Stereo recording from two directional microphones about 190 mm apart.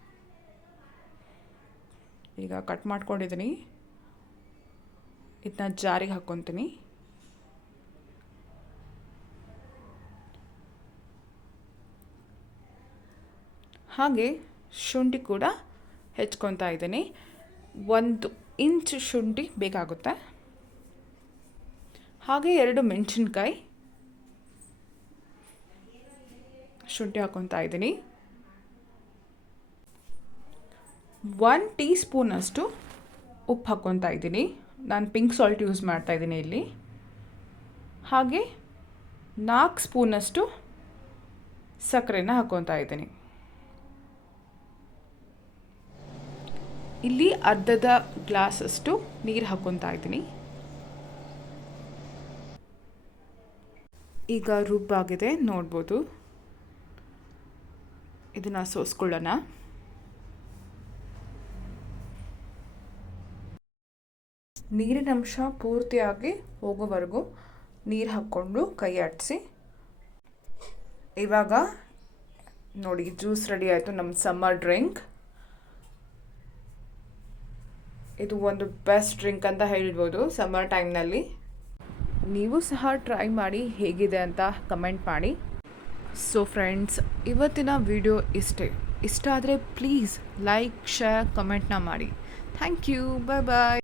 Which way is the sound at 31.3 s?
5° left (ahead or behind).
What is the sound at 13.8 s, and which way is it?
A woman's voice, centre (ahead or behind).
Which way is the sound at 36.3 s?
25° right (ahead or behind).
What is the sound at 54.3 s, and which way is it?
A woman's voice, 10° left (ahead or behind).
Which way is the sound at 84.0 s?
5° left (ahead or behind).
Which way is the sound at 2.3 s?
5° left (ahead or behind).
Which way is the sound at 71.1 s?
10° left (ahead or behind).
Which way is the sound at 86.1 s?
Centre (ahead or behind).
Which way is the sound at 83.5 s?
45° right (ahead or behind).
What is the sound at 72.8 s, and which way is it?
Speech, 10° left (ahead or behind).